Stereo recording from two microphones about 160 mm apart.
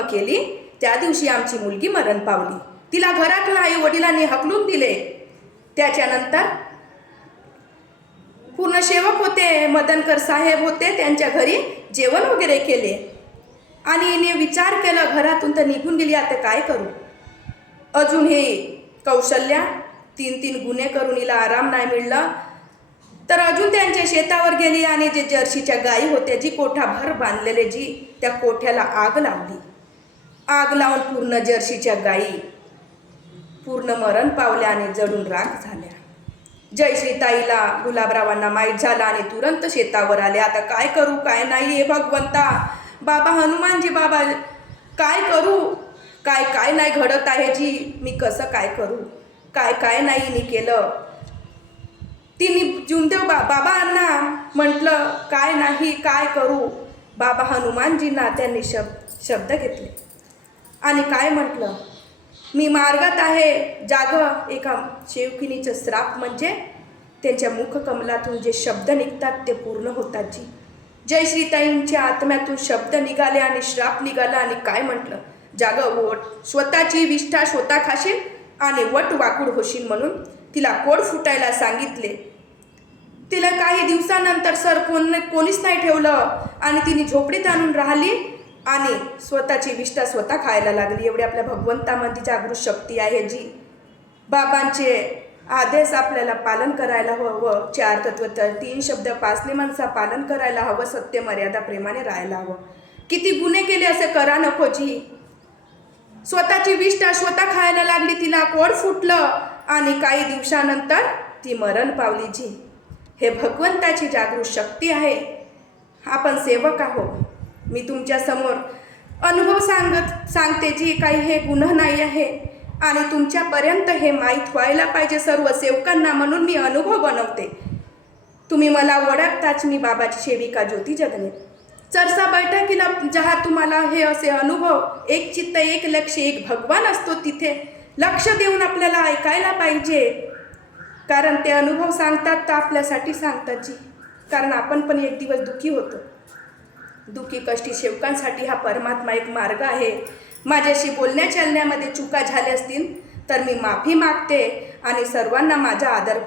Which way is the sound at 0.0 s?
20° right (ahead or behind).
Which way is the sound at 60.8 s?
20° right (ahead or behind).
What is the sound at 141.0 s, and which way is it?
A woman's voice, 20° right (ahead or behind).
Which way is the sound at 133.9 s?
15° right (ahead or behind).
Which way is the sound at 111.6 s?
15° right (ahead or behind).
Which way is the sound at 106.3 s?
20° right (ahead or behind).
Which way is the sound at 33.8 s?
20° right (ahead or behind).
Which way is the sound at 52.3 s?
20° right (ahead or behind).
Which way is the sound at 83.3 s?
20° right (ahead or behind).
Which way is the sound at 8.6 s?
20° right (ahead or behind).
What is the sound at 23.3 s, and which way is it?
A woman's voice, 20° right (ahead or behind).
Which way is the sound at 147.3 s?
20° right (ahead or behind).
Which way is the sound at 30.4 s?
20° right (ahead or behind).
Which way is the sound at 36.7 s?
20° right (ahead or behind).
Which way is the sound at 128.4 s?
20° right (ahead or behind).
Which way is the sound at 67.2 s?
20° right (ahead or behind).